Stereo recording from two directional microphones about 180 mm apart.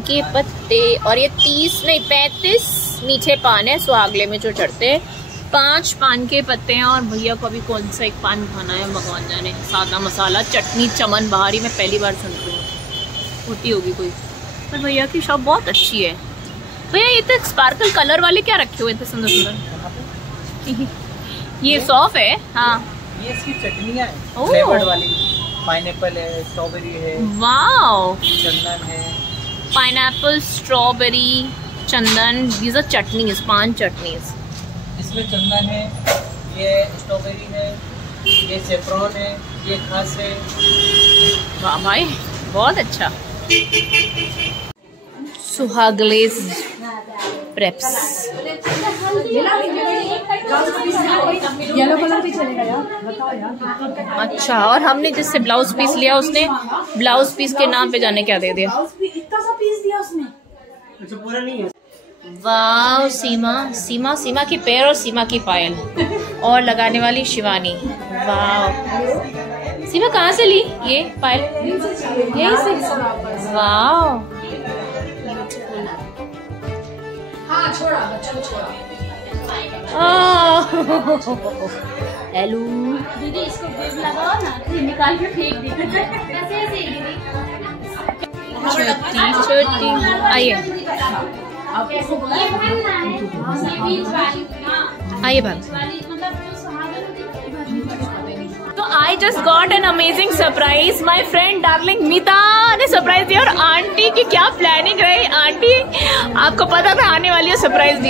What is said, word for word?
के पत्ते, और ये तीस नहीं पैंतीस मीठे पान है सुहागले में जो चढ़ते हैं। पांच पान के पत्ते हैं और भैया को अभी कौन सा एक पान खाना है भगवान जाने। सादा मसाला चटनी चमन बहारी मैं पहली बार सुन रही हूँ, होती होगी कोई, पर भैया की शॉप बहुत अच्छी है। भैया ये तो स्पार्कल कलर वाले क्या रखे हुए थे सुंदर सुंदर? ये सॉफ्ट है। हाँ ये इसकी चटनियाँ हैं फ्लेवर्ड वाली, पाइनएप्पल है, स्ट्रॉबेरी है, वाओ चंदन है, pineapple strawberry Chandan, these are chutneys, पान चटनीज। इसमें चंदन है, ये स्ट्रॉबेरी है, ये सेफ्रॉन है, ये खस है। वाह भाई बहुत अच्छा। सुहागलेस प्रेप्स अच्छा, और हमने जिससे ब्लाउज पीस लिया उसने ब्लाउज पीस के नाम पे जाने क्या दे दिया। इतना सा पीस दिया उसने। अच्छा पूरा नहीं है। वाह सीमा सीमा सीमा की पैर और सीमा की पायल और लगाने वाली शिवानी। वाह सीमा कहाँ से ली ये पायल? यही से। वाह हाँ छोड़ा बच्चों छोड़ा। हेलो दीदी इसको वेव लगाओ ना, निकाल के फेंक दीजिए। कैसे ऐसे दीदी? छोटी छोटी आइए आइए बात। तो I just got an amazing surprise. My friend darling मीता ने सरप्राइज दिया, और आंटी की क्या प्लानिंग रही। आंटी आपको पता था आने वाली है, सरप्राइज दिया।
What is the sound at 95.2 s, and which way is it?
A woman's voice, 5° left (ahead or behind).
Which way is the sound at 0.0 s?
5° left (ahead or behind).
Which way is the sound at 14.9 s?
10° left (ahead or behind).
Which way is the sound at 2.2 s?
5° left (ahead or behind).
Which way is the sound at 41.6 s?
Centre (ahead or behind).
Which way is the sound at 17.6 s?
20° right (ahead or behind).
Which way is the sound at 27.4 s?
5° left (ahead or behind).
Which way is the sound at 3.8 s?
20° right (ahead or behind).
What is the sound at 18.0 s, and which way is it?
A woman's voice, centre (ahead or behind).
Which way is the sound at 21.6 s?
5° left (ahead or behind).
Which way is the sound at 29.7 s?
5° left (ahead or behind).